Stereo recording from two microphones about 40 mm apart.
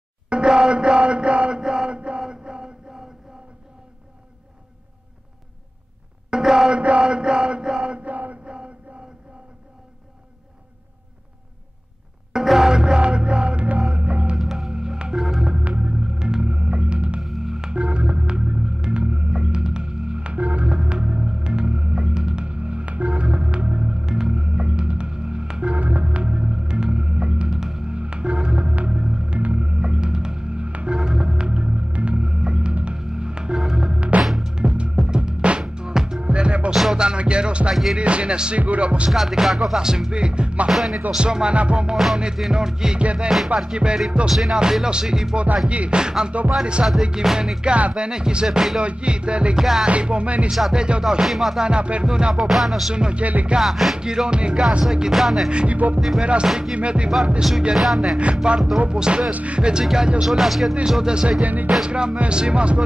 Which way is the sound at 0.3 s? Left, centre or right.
Right.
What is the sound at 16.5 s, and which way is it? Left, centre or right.
Music, right.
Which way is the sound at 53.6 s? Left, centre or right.
Centre.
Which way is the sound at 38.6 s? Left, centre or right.
Right.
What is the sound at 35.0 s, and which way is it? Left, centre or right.
Music, right.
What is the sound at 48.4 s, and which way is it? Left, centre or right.
Speech, centre.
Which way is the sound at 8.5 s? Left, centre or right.
Right.